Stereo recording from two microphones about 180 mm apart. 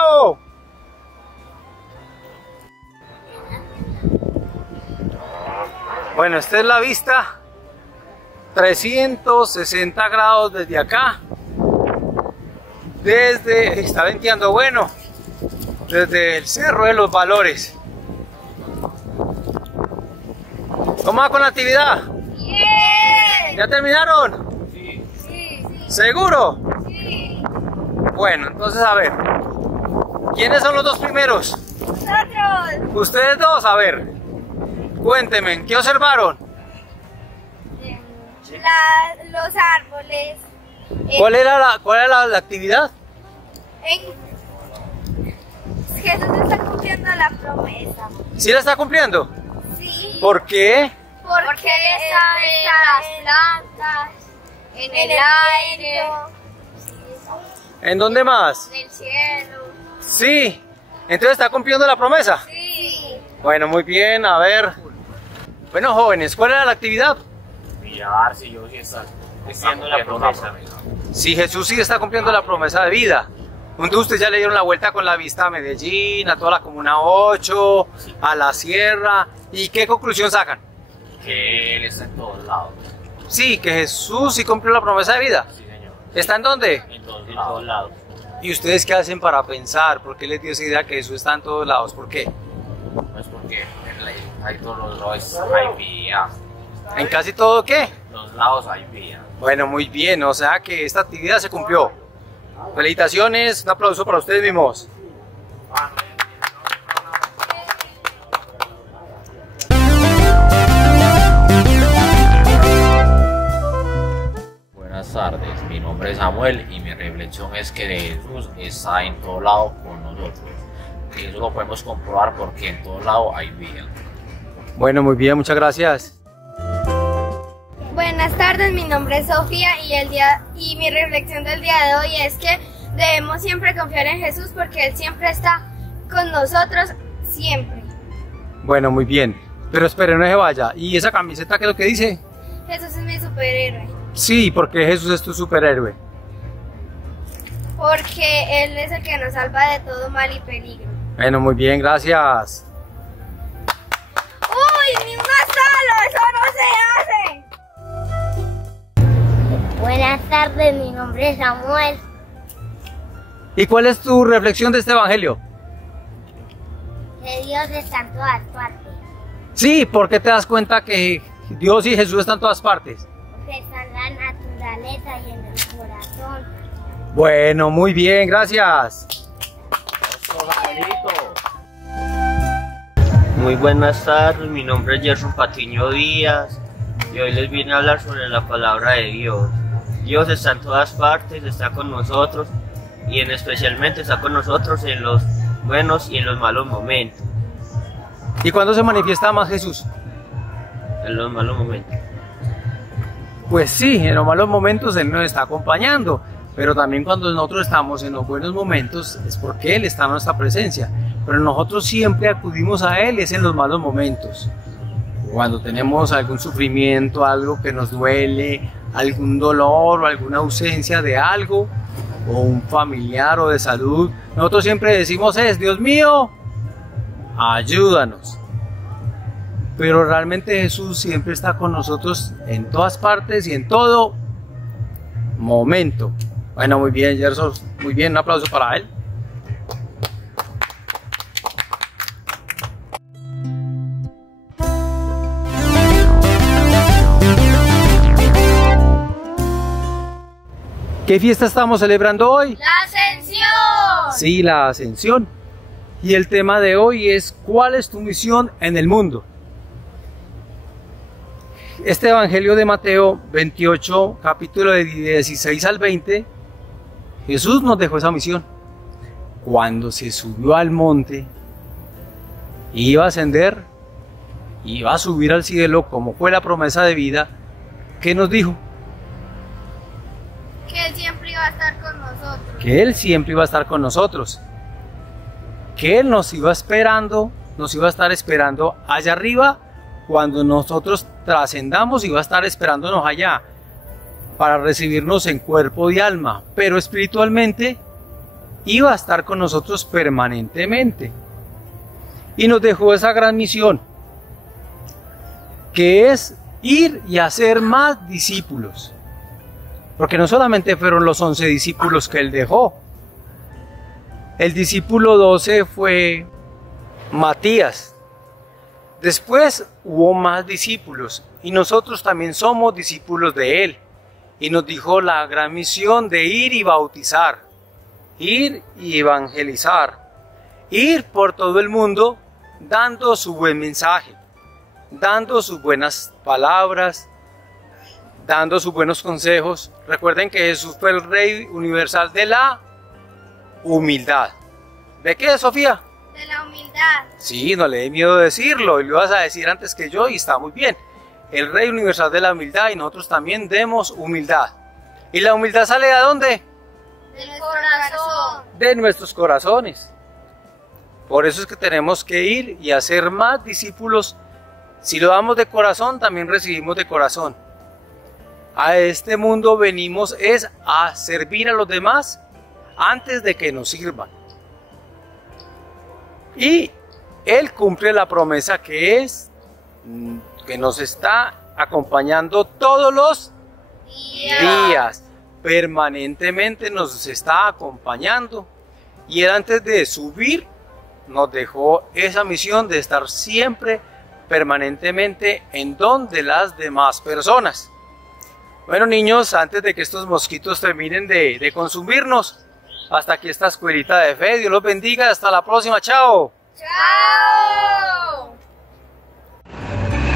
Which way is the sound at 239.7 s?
30° right (ahead or behind).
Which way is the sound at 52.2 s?
10° left (ahead or behind).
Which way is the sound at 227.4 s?
5° left (ahead or behind).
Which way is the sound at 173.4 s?
5° right (ahead or behind).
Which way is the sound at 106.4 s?
5° left (ahead or behind).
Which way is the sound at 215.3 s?
5° left (ahead or behind).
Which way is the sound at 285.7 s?
Centre (ahead or behind).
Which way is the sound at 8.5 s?
5° left (ahead or behind).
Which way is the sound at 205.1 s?
10° left (ahead or behind).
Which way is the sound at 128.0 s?
Centre (ahead or behind).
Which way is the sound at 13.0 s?
Centre (ahead or behind).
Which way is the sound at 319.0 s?
Centre (ahead or behind).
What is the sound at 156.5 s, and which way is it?
Whimper, 20° right (ahead or behind).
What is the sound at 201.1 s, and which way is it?
Speech, centre (ahead or behind).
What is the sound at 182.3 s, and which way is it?
Music, centre (ahead or behind).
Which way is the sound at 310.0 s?
Centre (ahead or behind).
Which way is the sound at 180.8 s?
35° left (ahead or behind).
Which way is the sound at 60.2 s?
10° left (ahead or behind).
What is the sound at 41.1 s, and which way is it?
Speech, centre (ahead or behind).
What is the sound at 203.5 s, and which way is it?
Speech, 10° left (ahead or behind).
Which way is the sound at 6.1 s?
5° left (ahead or behind).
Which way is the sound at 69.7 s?
Centre (ahead or behind).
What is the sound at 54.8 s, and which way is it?
Speech, 5° left (ahead or behind).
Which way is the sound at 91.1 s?
Centre (ahead or behind).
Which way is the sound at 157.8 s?
Centre (ahead or behind).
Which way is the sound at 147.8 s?
Centre (ahead or behind).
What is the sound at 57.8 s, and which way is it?
Speech, centre (ahead or behind).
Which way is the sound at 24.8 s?
60° left (ahead or behind).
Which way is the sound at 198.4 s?
5° left (ahead or behind).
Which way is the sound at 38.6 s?
10° right (ahead or behind).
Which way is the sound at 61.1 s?
Centre (ahead or behind).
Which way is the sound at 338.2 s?
Centre (ahead or behind).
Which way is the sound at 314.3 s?
Centre (ahead or behind).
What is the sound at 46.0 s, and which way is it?
Speech, 10° right (ahead or behind).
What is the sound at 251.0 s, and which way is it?
Speech, centre (ahead or behind).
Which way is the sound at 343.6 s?
Centre (ahead or behind).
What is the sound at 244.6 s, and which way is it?
Music, centre (ahead or behind).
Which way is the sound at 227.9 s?
5° left (ahead or behind).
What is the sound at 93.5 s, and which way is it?
A man's voice, 15° left (ahead or behind).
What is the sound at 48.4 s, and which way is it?
Speech, centre (ahead or behind).